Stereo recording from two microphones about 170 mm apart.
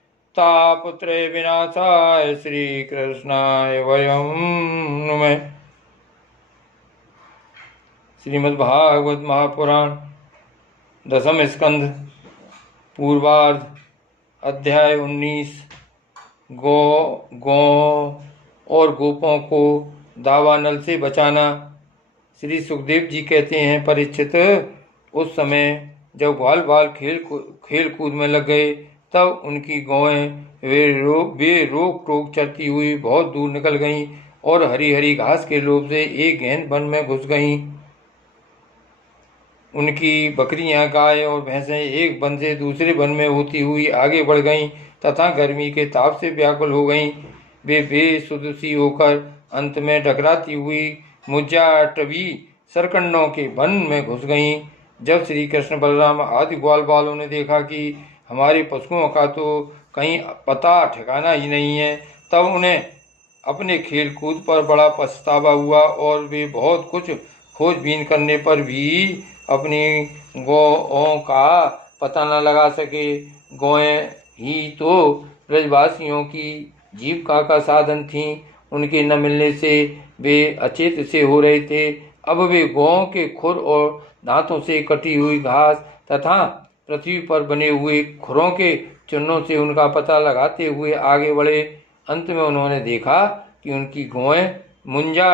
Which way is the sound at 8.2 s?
35° left (ahead or behind).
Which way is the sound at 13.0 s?
35° left (ahead or behind).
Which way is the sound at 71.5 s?
30° left (ahead or behind).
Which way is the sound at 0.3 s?
35° left (ahead or behind).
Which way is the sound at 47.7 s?
40° left (ahead or behind).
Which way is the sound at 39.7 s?
35° left (ahead or behind).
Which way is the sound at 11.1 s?
35° left (ahead or behind).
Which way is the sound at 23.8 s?
35° left (ahead or behind).